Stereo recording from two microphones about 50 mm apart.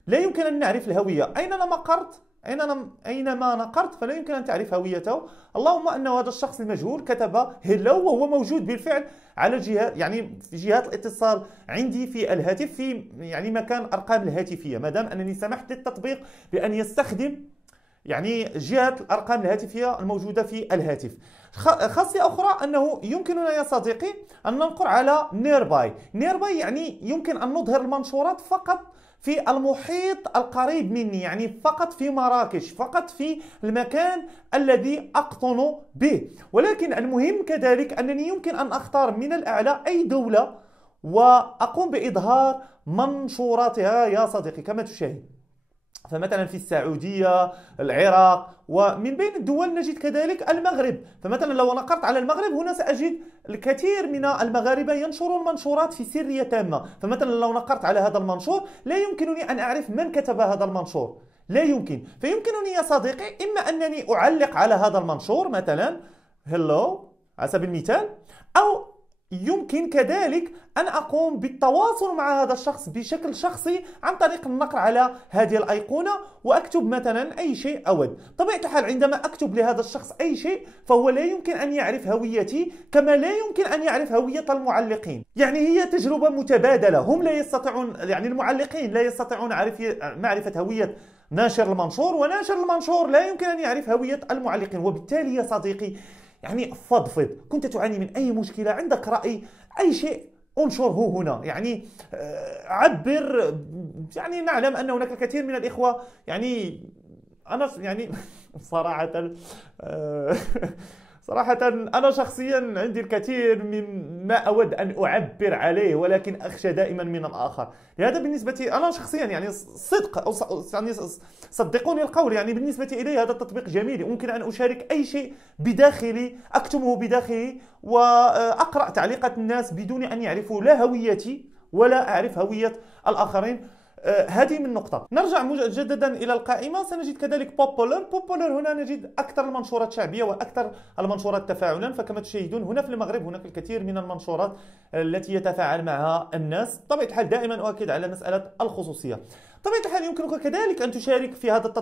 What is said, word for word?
لا يمكن أن نعرف الهوية، أينما مقرت أينما نقرت فلا يمكن أن تعرف هويته. اللهم أن هذا الشخص المجهول كتب هلو وهو موجود بالفعل على جهات يعني في جهات الاتصال عندي في الهاتف في يعني مكان أرقام الهاتفية، ما دام أنني سمحت للتطبيق بأن يستخدم يعني جهات الأرقام الهاتفية الموجودة في الهاتف. خاصية أخرى أنه يمكننا يا صديقي أن ننقر على نيرباي. نيرباي يعني يمكن أن نظهر المنشورات فقط في المحيط القريب مني، يعني فقط في مراكش، فقط في المكان الذي أقطن به. ولكن المهم كذلك أنني يمكن أن أختار من الأعلى أي دولة وأقوم بإظهار منشوراتها يا صديقي كما تشاهد. فمثلا في السعودية، العراق، ومن بين الدول نجد كذلك المغرب. فمثلا لو نقرت على المغرب هنا سأجد الكثير من المغاربة ينشرون المنشورات في سرية تامة. فمثلا لو نقرت على هذا المنشور لا يمكنني أن أعرف من كتب هذا المنشور، لا يمكن. فيمكنني يا صديقي إما أنني أعلق على هذا المنشور مثلا هلو على سبيل المثال، أو يمكن كذلك أن أقوم بالتواصل مع هذا الشخص بشكل شخصي عن طريق النقر على هذه الأيقونة وأكتب مثلا أي شيء أود. طبيعة الحال عندما أكتب لهذا الشخص أي شيء فهو لا يمكن أن يعرف هويتي كما لا يمكن أن يعرف هوية المعلقين. يعني هي تجربة متبادلة، هم لا يستطيعون يعني المعلقين لا يستطيعون معرفة هوية ناشر المنشور، وناشر المنشور لا يمكن أن يعرف هوية المعلقين. وبالتالي يا صديقي يعني فضفض، كنت تعاني من أي مشكلة، عندك رأي، أي شيء انشره هنا، يعني عبر. يعني نعلم أن هناك الكثير من الإخوة يعني أنا يعني صراحة صراحة أنا شخصيا عندي الكثير مما أود أن أعبر عليه ولكن أخشى دائما من الآخر. لهذا بالنسبة أنا شخصيا يعني صدق أو يعني صدقوني القول يعني بالنسبة إلي هذا التطبيق جميل، ممكن أن أشارك أي شيء بداخلي أكتمه بداخلي وأقرأ تعليقات الناس بدون أن يعرفوا لا هويتي ولا أعرف هوية الآخرين. آه هذه من نقطة. نرجع مجددا إلى القائمة، سنجد كذلك بوبولر. بوبولر هنا نجد أكثر المنشورات شعبية وأكثر المنشورات تفاعلا. فكما تشاهدون هنا في المغرب هناك الكثير من المنشورات التي يتفاعل معها الناس. طبيعة الحال دائما أؤكد على مسألة الخصوصية. طبيعة الحال يمكنك كذلك أن تشارك في هذا التطبيق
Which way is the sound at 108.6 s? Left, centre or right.
Centre.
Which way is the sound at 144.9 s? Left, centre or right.
Right.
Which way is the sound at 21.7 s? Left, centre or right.
Centre.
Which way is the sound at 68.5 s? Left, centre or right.
Right.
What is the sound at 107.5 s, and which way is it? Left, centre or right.
A man's voice, right.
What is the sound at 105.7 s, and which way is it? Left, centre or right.
Speech, centre.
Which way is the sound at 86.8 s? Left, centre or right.
Centre.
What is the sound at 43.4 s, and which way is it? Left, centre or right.
Speech, centre.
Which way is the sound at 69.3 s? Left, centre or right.
Centre.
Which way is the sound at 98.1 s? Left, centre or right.
Right.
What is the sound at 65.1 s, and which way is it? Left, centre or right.
A woman's voice, centre.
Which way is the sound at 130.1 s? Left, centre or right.
Centre.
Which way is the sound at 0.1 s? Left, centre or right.
Right.